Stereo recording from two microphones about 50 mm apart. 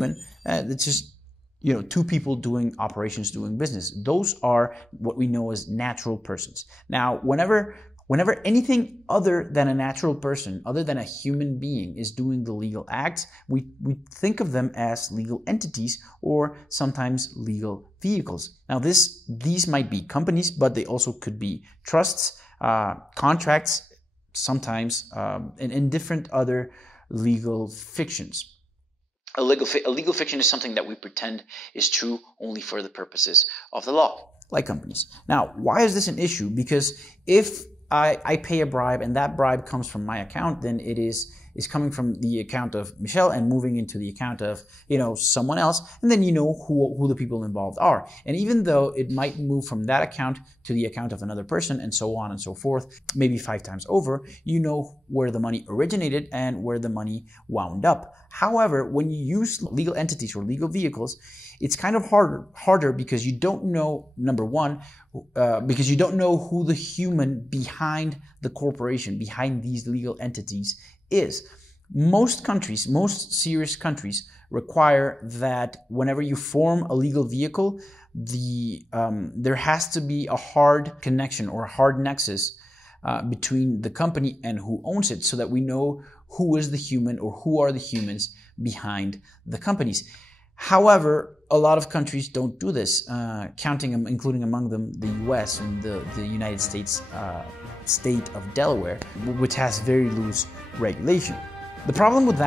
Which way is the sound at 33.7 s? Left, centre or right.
Left.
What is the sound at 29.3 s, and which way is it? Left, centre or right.
Speech, left.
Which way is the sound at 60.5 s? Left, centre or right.
Left.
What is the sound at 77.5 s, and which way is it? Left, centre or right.
Speech, centre.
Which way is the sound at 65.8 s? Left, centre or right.
Centre.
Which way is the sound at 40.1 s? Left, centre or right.
Left.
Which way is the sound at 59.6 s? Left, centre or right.
Centre.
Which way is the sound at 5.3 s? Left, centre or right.
Centre.